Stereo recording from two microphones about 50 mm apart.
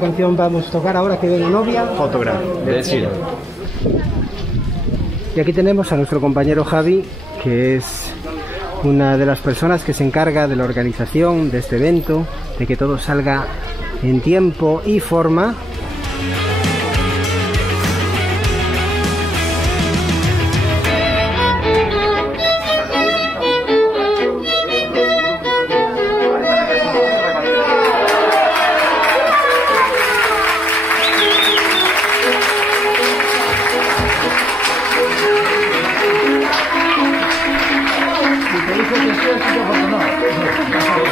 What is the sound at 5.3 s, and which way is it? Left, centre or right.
Speech, right.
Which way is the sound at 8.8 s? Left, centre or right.
Right.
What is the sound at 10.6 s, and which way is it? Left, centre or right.
Speech, centre.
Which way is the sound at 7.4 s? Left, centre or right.
Right.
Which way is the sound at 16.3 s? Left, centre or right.
Centre.